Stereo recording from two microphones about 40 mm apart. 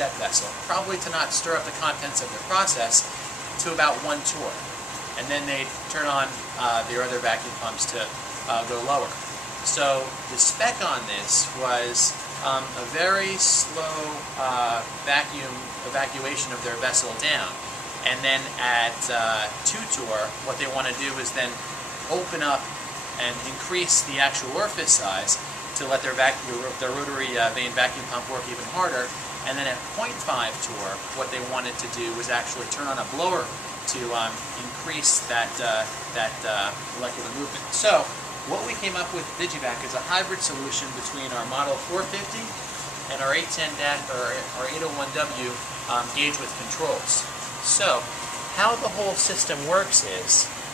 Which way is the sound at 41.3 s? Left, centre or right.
Centre.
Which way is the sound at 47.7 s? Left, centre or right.
Left.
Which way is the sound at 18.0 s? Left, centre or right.
Centre.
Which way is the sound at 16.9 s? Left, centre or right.
Centre.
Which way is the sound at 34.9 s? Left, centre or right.
Centre.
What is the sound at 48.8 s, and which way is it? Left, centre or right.
Speech, left.